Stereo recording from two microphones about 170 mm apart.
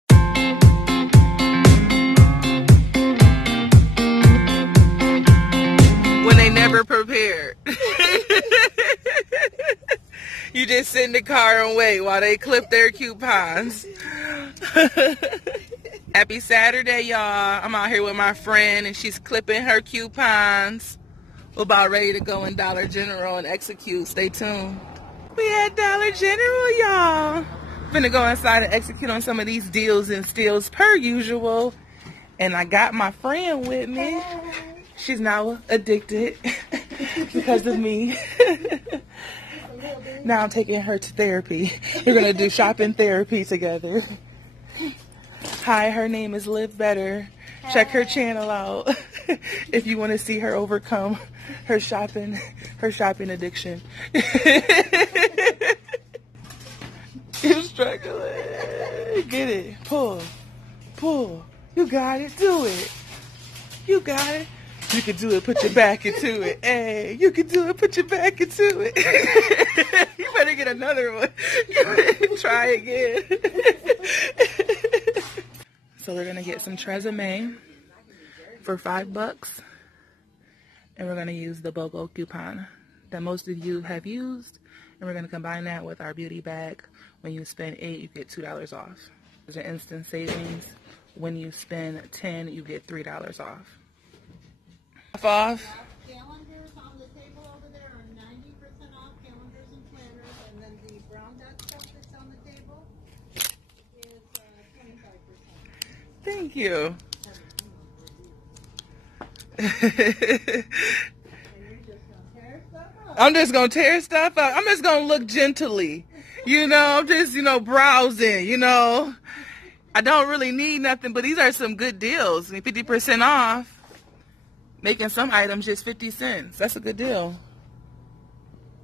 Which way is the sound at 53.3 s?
5° right (ahead or behind).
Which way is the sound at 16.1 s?
Centre (ahead or behind).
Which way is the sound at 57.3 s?
Centre (ahead or behind).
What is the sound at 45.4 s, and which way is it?
A woman's voice, 10° right (ahead or behind).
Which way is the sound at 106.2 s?
15° right (ahead or behind).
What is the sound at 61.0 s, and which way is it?
Speech, 5° left (ahead or behind).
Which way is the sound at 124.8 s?
20° right (ahead or behind).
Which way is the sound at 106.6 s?
Centre (ahead or behind).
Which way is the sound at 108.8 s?
5° left (ahead or behind).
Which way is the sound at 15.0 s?
15° left (ahead or behind).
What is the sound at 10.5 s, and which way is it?
Speech, centre (ahead or behind).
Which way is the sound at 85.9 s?
5° right (ahead or behind).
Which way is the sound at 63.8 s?
5° left (ahead or behind).